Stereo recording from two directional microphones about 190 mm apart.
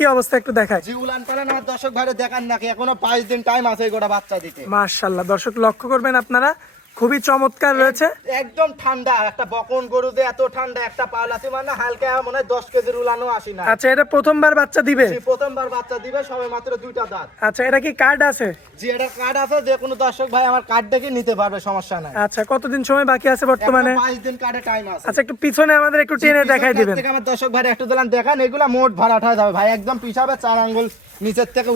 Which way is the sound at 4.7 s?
10° left (ahead or behind).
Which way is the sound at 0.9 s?
55° right (ahead or behind).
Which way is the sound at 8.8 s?
25° right (ahead or behind).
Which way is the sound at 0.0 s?
10° left (ahead or behind).